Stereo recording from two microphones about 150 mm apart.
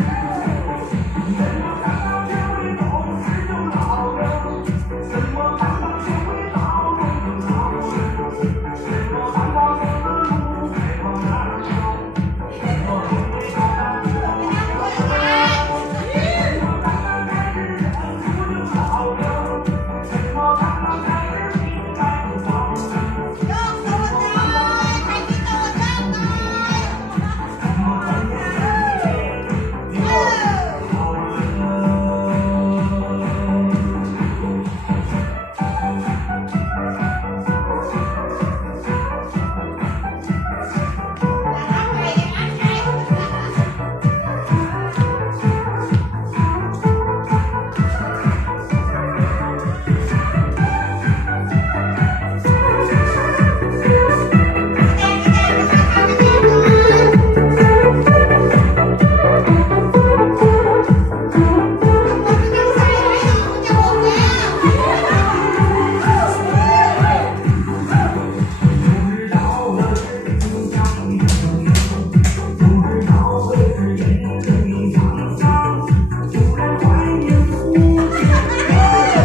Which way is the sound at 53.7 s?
90° right.